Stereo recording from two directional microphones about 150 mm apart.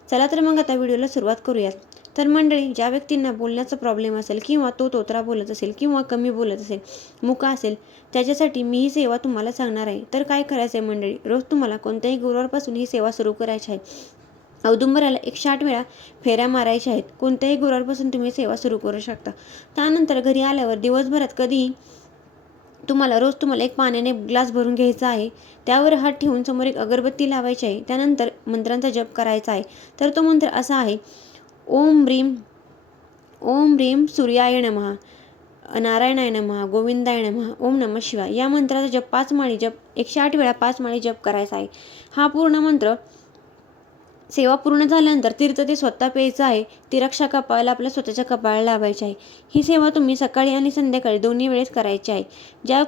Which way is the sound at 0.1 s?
45° left (ahead or behind).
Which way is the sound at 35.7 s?
45° left (ahead or behind).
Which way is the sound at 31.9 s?
40° left (ahead or behind).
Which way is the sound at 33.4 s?
50° left (ahead or behind).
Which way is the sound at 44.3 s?
45° left (ahead or behind).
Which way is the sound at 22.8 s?
50° left (ahead or behind).